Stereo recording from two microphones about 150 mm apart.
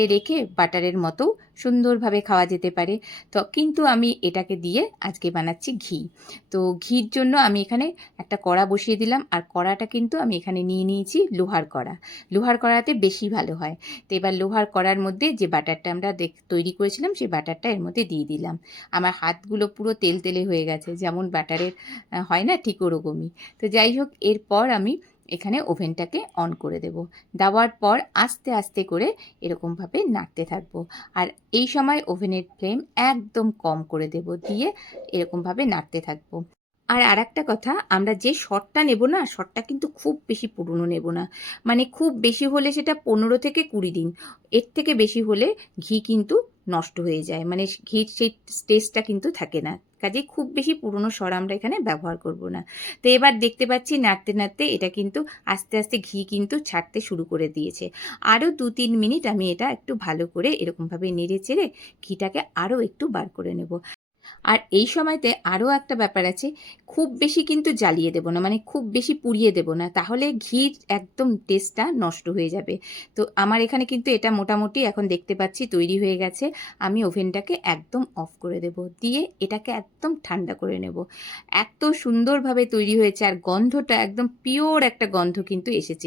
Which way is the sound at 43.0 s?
15° left (ahead or behind).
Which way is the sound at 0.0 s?
20° left (ahead or behind).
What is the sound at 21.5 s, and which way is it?
Speech, 25° left (ahead or behind).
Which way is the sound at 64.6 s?
25° left (ahead or behind).